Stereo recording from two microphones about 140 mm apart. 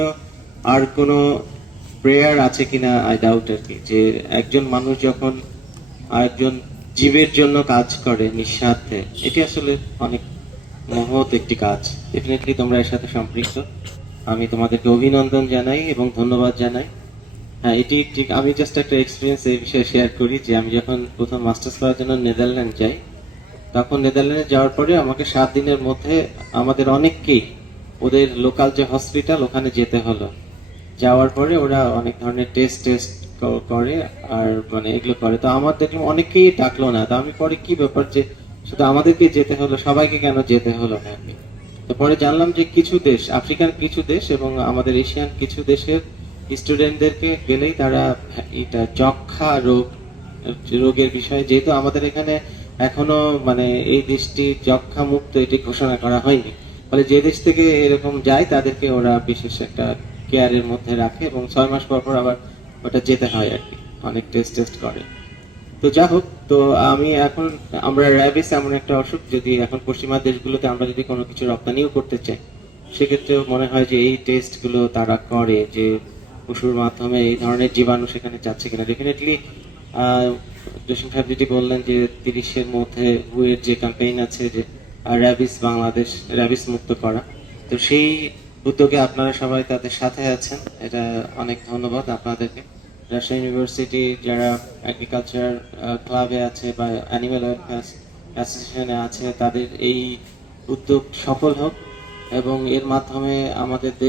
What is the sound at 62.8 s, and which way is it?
Speech, 30° left (ahead or behind).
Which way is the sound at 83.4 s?
30° left (ahead or behind).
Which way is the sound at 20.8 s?
30° left (ahead or behind).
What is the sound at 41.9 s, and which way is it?
A man's voice, 30° left (ahead or behind).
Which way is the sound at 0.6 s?
25° left (ahead or behind).